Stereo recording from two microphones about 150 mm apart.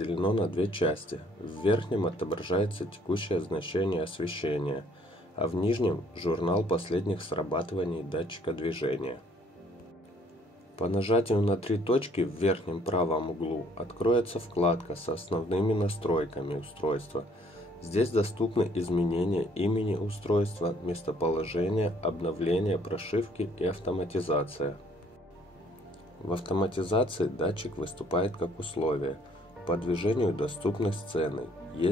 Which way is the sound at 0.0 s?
35° left (ahead or behind).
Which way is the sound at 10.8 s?
40° left (ahead or behind).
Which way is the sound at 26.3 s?
35° left (ahead or behind).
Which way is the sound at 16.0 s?
40° left (ahead or behind).